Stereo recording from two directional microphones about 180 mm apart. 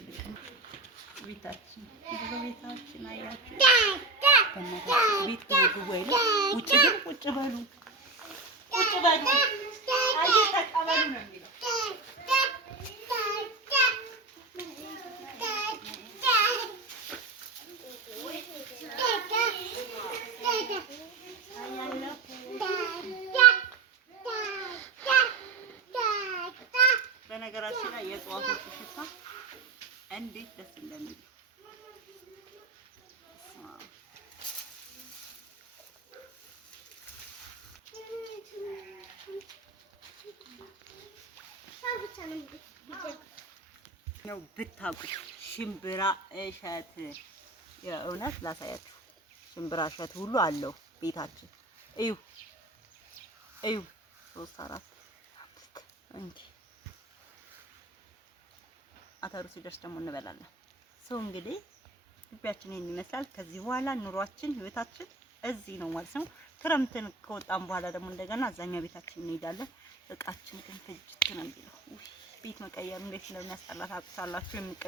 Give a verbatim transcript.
ቤታችን ቤታችን አያችሁ። በእናታችሁ ቤት ግቡ አይደል? ውጭ ግን ቁጭ በሉ ቁጭ በሉ አየህ ተቀበሉ ነው የሚለው። በነገራችን ላይ የእጽዋቶቹ ሽታ እንዴት ደስ እንደሚል ነው ብታውቁት። ሽምብራ እሸት የእውነት ላሳያችሁ። ሽምብራ እሸት ሁሉ አለው ቤታችን። እዩ እዩ ሶስት አራት አምስት እንዴ አተሩ ሲደርስ ደግሞ እንበላለን። ሰው እንግዲህ ግቢያችን ይሄን ይመስላል። ከዚህ በኋላ ኑሯችን ህይወታችን እዚህ ነው ማለት ነው። ክረምትን ከወጣን በኋላ ደግሞ እንደገና አዛኛው ቤታችን እንሄዳለን። እቃችን ግን ፍጅት ነው የሚለው። ቤት መቀየር እንዴት እንደሚያስጠላ ታውቃላችሁ።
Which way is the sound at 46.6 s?
20° left (ahead or behind).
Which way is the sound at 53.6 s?
25° left (ahead or behind).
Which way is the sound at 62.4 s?
15° left (ahead or behind).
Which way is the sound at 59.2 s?
20° left (ahead or behind).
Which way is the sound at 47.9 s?
20° left (ahead or behind).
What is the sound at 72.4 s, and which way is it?
Speech, 15° left (ahead or behind).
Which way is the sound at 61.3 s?
30° left (ahead or behind).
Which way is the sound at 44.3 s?
10° left (ahead or behind).